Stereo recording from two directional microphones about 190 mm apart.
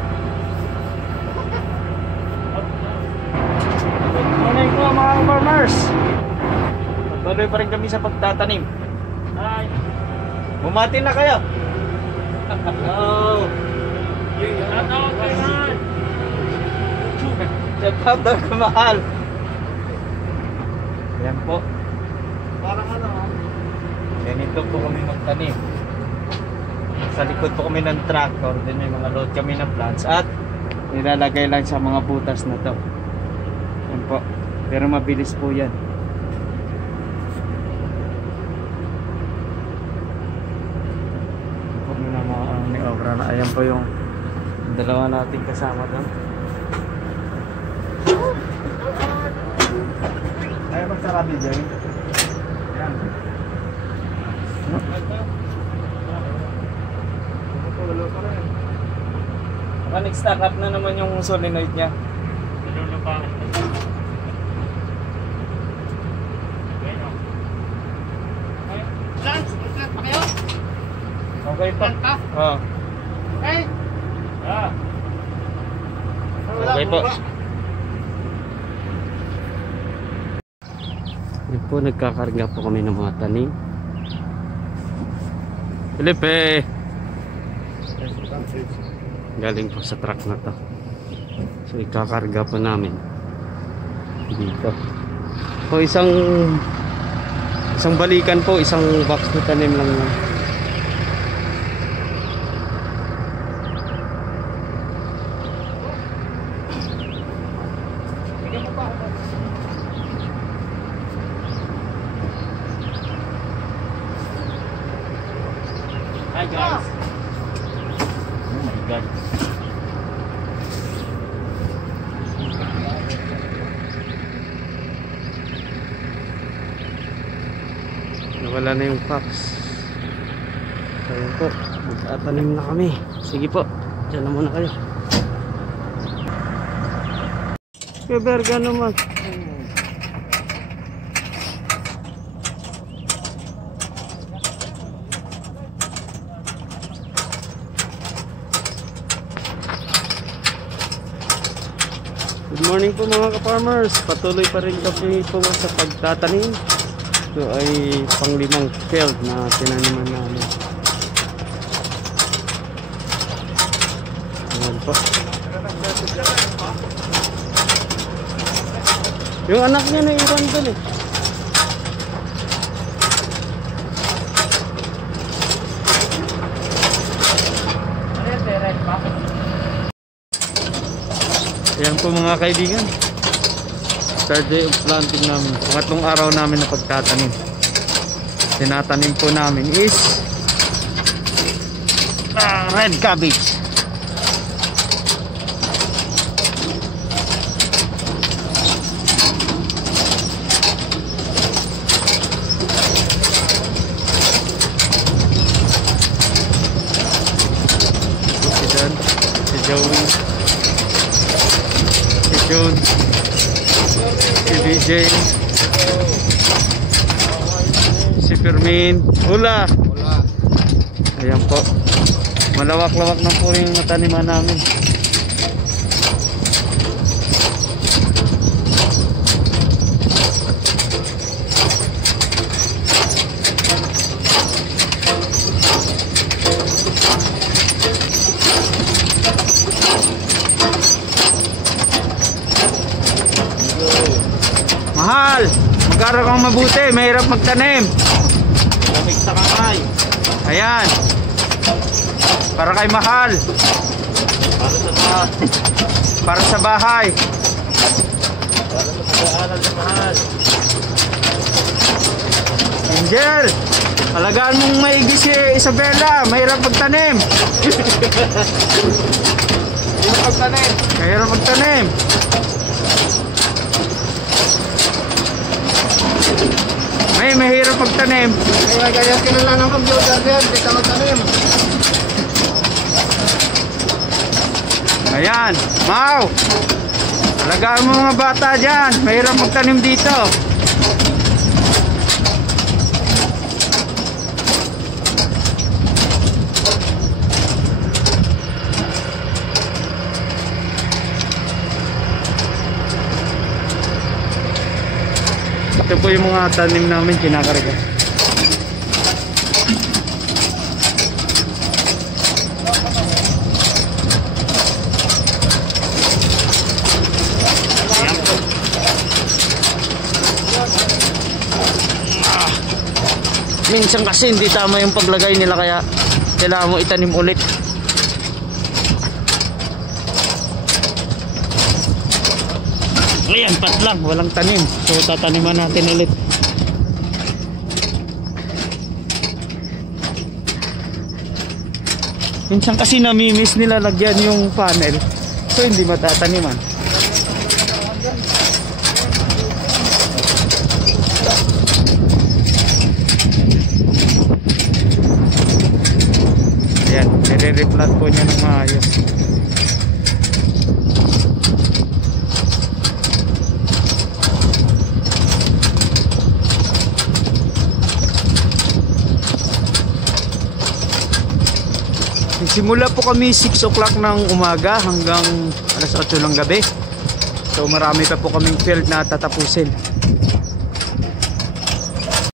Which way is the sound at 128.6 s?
5° right (ahead or behind).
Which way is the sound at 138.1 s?
15° right (ahead or behind).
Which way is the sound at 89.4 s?
Centre (ahead or behind).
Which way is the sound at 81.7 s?
Centre (ahead or behind).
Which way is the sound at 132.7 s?
5° right (ahead or behind).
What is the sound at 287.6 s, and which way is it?
Speech, 10° right (ahead or behind).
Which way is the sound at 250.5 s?
5° right (ahead or behind).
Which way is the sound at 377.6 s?
10° right (ahead or behind).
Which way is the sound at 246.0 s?
10° right (ahead or behind).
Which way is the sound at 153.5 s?
15° right (ahead or behind).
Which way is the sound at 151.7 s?
10° right (ahead or behind).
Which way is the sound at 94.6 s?
Centre (ahead or behind).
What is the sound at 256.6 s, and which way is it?
Speech, 10° right (ahead or behind).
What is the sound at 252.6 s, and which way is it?
Speech, 10° right (ahead or behind).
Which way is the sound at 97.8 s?
15° right (ahead or behind).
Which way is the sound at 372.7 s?
5° right (ahead or behind).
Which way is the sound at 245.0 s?
10° right (ahead or behind).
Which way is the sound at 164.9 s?
5° right (ahead or behind).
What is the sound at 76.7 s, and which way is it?
Speech, 5° left (ahead or behind).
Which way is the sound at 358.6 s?
65° right (ahead or behind).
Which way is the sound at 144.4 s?
30° left (ahead or behind).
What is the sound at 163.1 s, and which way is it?
Mechanisms, 10° right (ahead or behind).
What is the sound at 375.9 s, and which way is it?
Speech, 5° right (ahead or behind).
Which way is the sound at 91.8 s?
20° right (ahead or behind).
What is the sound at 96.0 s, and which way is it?
Speech, 5° right (ahead or behind).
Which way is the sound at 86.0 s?
5° right (ahead or behind).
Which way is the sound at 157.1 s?
Centre (ahead or behind).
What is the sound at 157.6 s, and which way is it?
Speech, 5° right (ahead or behind).